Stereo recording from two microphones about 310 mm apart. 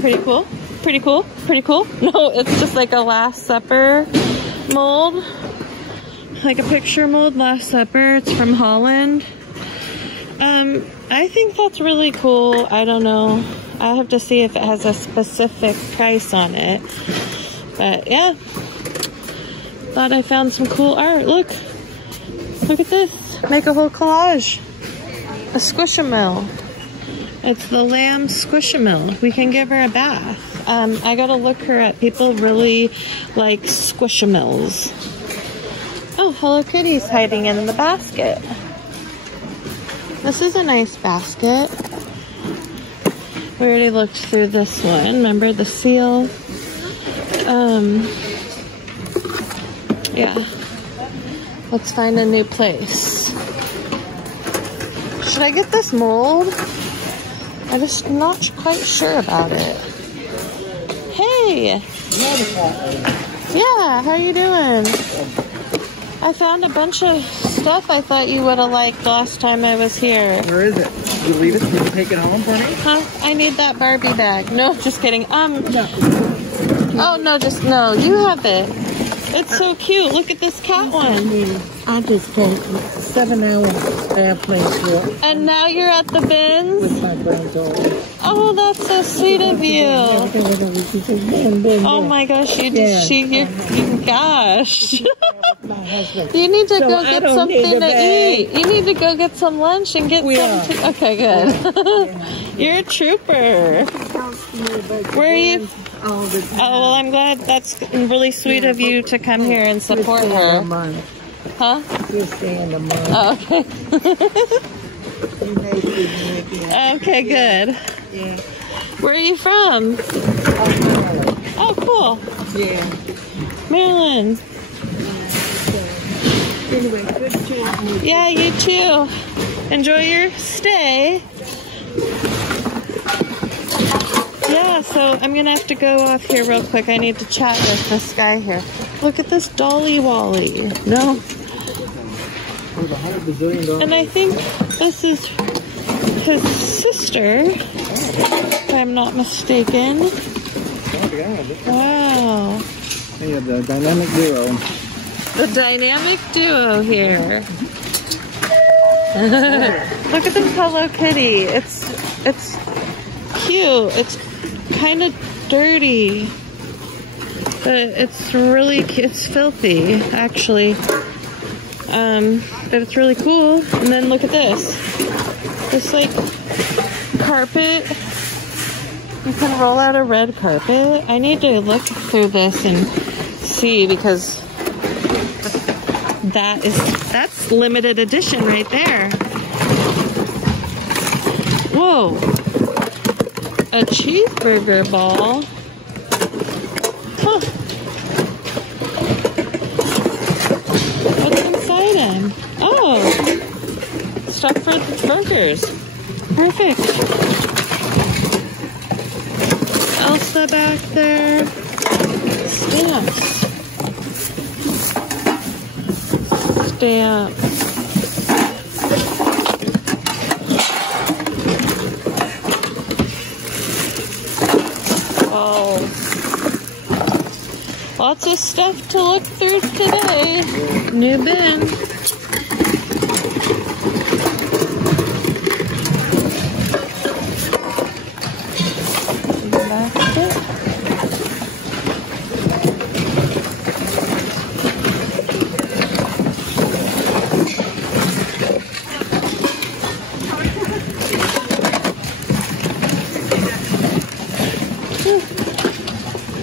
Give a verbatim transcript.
Pretty cool. Pretty cool. Pretty cool. No, it's just like a Last Supper mold. Like a picture mold, Last Supper. It's from Holland. Um, I think that's really cool. I don't know. I have to see if it has a specific price on it. But yeah. Thought I found some cool art. Look. Look at this. Make a whole collage. A Squishmallow. It's the lamb Squishmallow. We can give her a bath. Um, I gotta look her up. People really like Squishmallows. Oh, Hello Kitty's hiding in the basket. This is a nice basket. We already looked through this one. Remember the seal? Um, yeah. Let's find a new place. Should I get this mold? I'm just not quite sure about it. Hey! Yeah, how are you doing? I found a bunch of stuff I thought you would have liked last time I was here. Where is it? Did you leave it? Did you take it home for me? Huh? I need that Barbie bag. No, just kidding. Um. No. Oh, no, just, no. You have it. It's so cute. Look at this cat one. I just came seven hours airplane trip. And now you're at the bins? With my granddaughter. Oh, that's so sweet of you. Oh my gosh, you did she you gosh. You need to go get something to eat. You need to go get some lunch and get something to okay, good. You're a trooper. Where are you? Oh, well, I'm glad. That's really sweet of you to come here and support her. Huh? Oh, okay. Okay, good. Yeah. Where are you from? Oh, cool. Yeah. Maryland. Anyway, good to yeah, you too. Enjoy your stay. Yeah, so I'm gonna have to go off here real quick. I need to chat with this guy here. Look at this Dolly Wally. No. And I think this is his sister, if I'm not mistaken. Wow. Yeah, the dynamic duo. The dynamic duo here. Look at this Hello Kitty. It's it's cute. It's kind of dirty, but it's really it's filthy actually. Um, but it's really cool. And then look at this. This like carpet. You can roll out a red carpet. I need to look through this and see because that is that's limited edition right there. Whoa. A cheeseburger ball. Huh. What's inside him? Oh. Stuff for the burgers. Perfect. Elsa back there. Stamps. Stamps. Oh. Lots of stuff to look through today. New bin. Basket.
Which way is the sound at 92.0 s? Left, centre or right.
Left.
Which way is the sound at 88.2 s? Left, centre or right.
Centre.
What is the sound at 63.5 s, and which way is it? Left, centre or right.
Speech, centre.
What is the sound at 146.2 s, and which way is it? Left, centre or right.
Speech, centre.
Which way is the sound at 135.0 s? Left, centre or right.
Left.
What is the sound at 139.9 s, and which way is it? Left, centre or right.
Speech, centre.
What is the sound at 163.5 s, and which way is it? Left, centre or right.
Speech, centre.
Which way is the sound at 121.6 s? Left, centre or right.
Left.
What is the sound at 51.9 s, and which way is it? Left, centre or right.
Speech, centre.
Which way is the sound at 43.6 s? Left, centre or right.
Centre.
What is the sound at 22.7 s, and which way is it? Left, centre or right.
Speech, centre.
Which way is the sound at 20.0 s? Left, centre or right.
Centre.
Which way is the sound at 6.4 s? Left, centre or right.
Left.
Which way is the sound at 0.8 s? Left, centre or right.
Centre.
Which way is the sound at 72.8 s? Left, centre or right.
Centre.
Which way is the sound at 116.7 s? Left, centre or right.
Left.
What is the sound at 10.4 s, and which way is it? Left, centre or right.
Speech, left.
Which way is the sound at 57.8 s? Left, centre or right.
Centre.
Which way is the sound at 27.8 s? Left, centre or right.
Left.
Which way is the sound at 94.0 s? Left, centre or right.
Centre.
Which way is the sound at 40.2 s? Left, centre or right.
Centre.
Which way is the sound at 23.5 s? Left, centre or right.
Centre.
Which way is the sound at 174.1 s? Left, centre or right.
Centre.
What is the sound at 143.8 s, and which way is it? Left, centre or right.
Speech, centre.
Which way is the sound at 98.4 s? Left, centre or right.
Centre.